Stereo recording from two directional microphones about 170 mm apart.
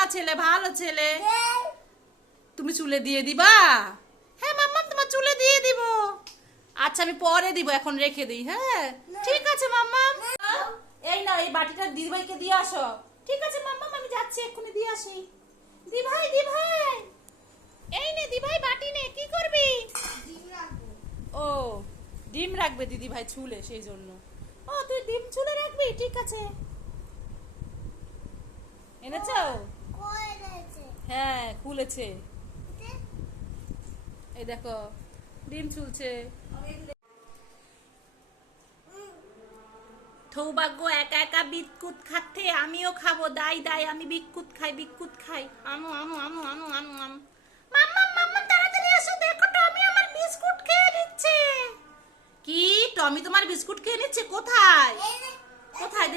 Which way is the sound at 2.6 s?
10° left (ahead or behind).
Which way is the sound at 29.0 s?
10° left (ahead or behind).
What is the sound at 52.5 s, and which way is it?
A woman's voice, 25° left (ahead or behind).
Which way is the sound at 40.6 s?
15° left (ahead or behind).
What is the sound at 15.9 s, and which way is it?
A woman's voice, 15° left (ahead or behind).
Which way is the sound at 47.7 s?
20° left (ahead or behind).